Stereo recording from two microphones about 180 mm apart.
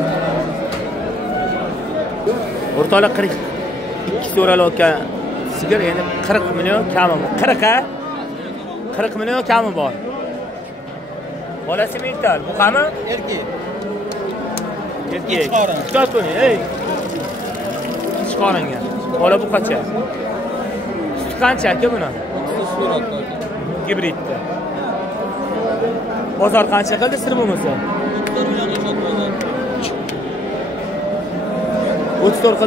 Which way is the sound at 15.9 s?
5° right (ahead or behind).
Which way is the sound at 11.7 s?
10° left (ahead or behind).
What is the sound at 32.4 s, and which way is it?
Speech, 20° left (ahead or behind).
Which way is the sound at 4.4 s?
10° left (ahead or behind).